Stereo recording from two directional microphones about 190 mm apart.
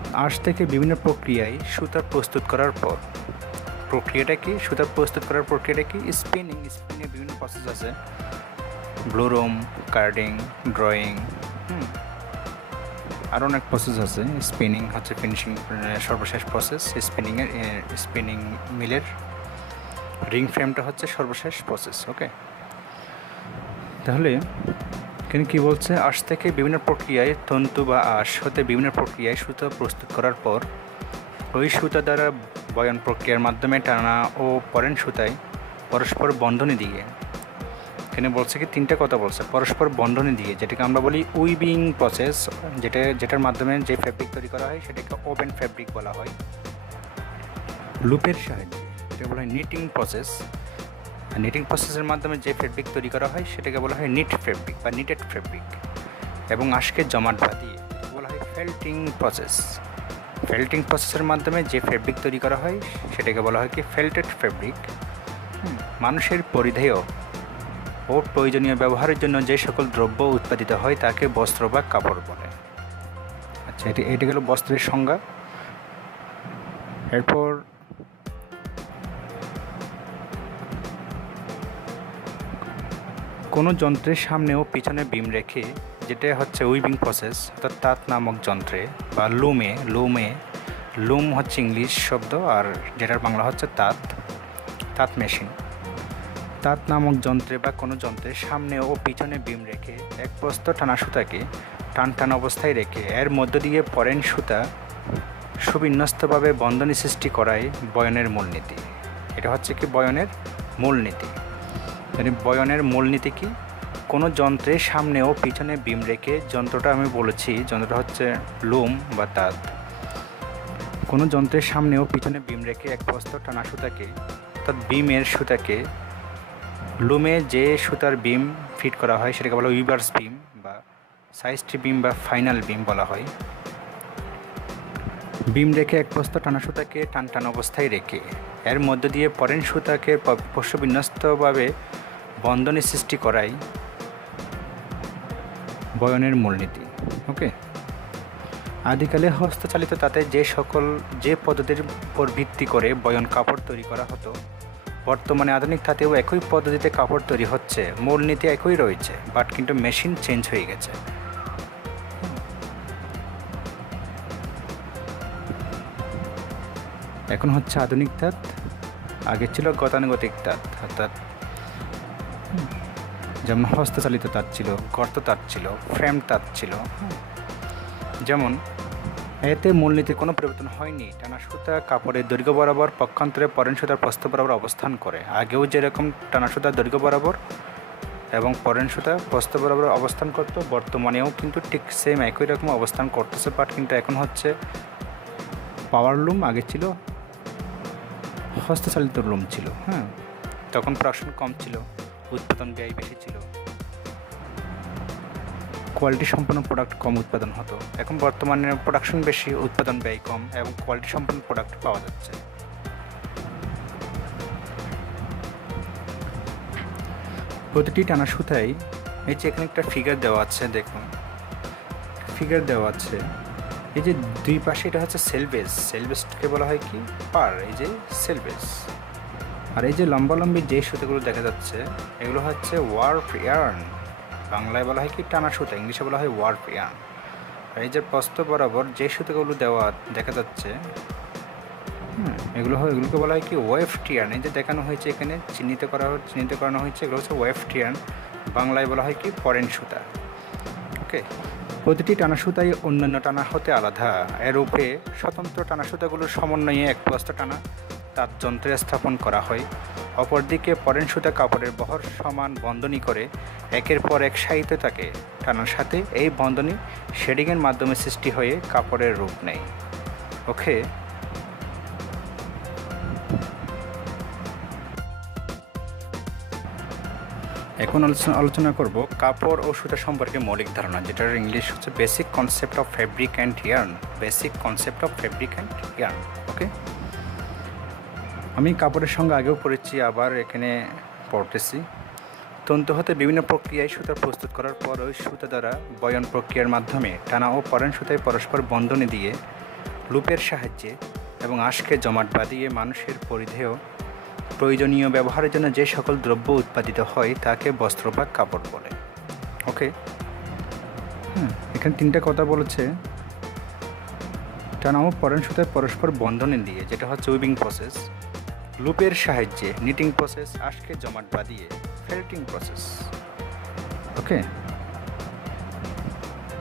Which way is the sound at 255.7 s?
50° right (ahead or behind).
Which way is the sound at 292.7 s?
50° right (ahead or behind).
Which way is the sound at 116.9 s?
50° right (ahead or behind).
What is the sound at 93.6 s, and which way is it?
Speech, 50° right (ahead or behind).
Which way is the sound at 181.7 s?
50° right (ahead or behind).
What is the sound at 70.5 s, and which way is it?
Speech, 50° right (ahead or behind).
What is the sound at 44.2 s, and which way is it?
Speech, centre (ahead or behind).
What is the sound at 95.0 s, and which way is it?
Speech, 50° right (ahead or behind).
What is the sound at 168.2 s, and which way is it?
A man's voice, 50° right (ahead or behind).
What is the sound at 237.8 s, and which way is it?
Speech, 50° right (ahead or behind).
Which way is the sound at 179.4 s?
50° right (ahead or behind).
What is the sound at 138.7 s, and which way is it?
Speech, 50° right (ahead or behind).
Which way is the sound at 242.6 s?
50° right (ahead or behind).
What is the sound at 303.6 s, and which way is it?
Speech, 50° right (ahead or behind).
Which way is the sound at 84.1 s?
50° right (ahead or behind).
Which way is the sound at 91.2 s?
50° right (ahead or behind).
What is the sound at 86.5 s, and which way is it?
Speech, 45° right (ahead or behind).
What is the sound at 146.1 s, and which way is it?
Speech, 50° right (ahead or behind).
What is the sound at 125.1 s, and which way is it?
Speech, 50° right (ahead or behind).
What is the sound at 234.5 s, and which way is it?
Speech, 50° right (ahead or behind).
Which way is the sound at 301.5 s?
45° right (ahead or behind).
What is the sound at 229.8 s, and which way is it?
Speech, 50° right (ahead or behind).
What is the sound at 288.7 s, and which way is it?
Speech, 50° right (ahead or behind).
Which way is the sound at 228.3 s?
50° right (ahead or behind).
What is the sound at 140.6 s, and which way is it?
Speech, 50° right (ahead or behind).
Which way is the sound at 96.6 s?
50° right (ahead or behind).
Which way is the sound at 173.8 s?
50° right (ahead or behind).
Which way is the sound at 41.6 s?
50° right (ahead or behind).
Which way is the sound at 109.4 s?
50° right (ahead or behind).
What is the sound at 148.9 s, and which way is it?
Speech, 50° right (ahead or behind).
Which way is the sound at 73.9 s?
50° right (ahead or behind).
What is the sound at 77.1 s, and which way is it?
Speech, 50° right (ahead or behind).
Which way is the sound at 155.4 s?
50° right (ahead or behind).